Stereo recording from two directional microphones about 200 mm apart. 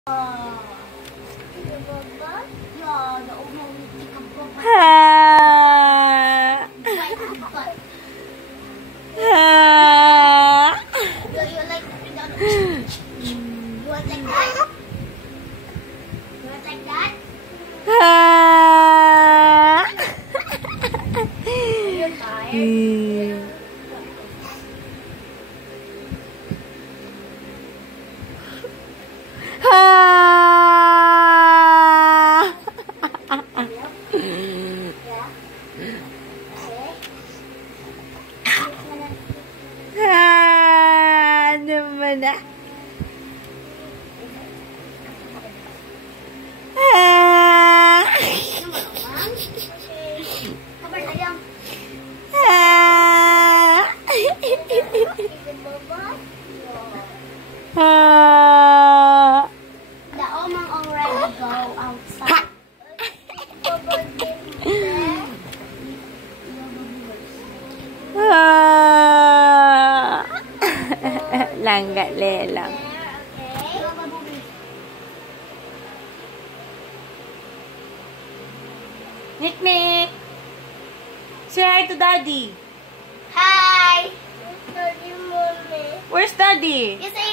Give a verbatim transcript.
Mana? The Omang already go outside. Langgat lelang. Nick Nick, say hi to Daddy. Hi. Daddy, mommy. Where's Daddy?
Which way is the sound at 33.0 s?
20° right (ahead or behind).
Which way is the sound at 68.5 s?
25° right (ahead or behind).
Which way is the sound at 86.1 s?
10° right (ahead or behind).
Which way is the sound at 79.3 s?
15° right (ahead or behind).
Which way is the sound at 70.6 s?
10° right (ahead or behind).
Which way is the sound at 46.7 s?
30° right (ahead or behind).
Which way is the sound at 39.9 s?
40° right (ahead or behind).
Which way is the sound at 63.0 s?
30° right (ahead or behind).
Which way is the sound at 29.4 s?
20° right (ahead or behind).